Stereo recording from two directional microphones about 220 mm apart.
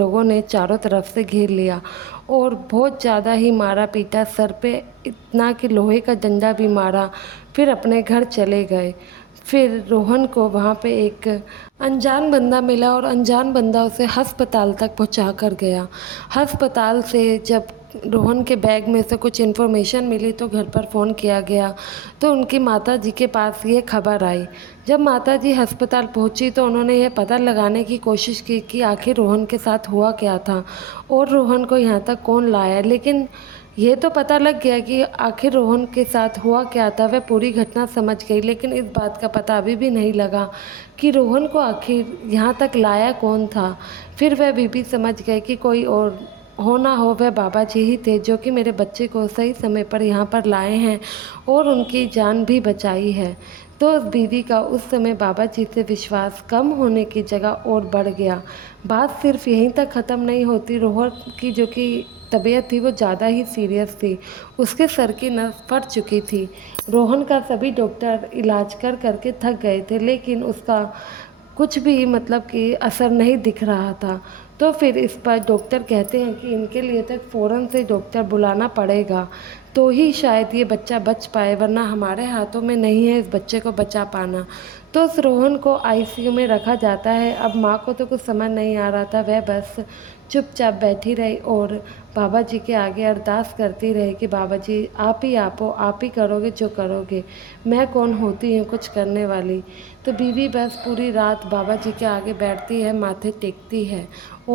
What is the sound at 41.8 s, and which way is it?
A woman's voice, 45° right (ahead or behind).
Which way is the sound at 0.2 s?
50° right (ahead or behind).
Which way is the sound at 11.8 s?
35° right (ahead or behind).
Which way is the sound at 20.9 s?
45° right (ahead or behind).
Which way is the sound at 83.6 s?
45° right (ahead or behind).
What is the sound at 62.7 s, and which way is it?
A woman's voice, 40° right (ahead or behind).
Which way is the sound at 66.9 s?
25° right (ahead or behind).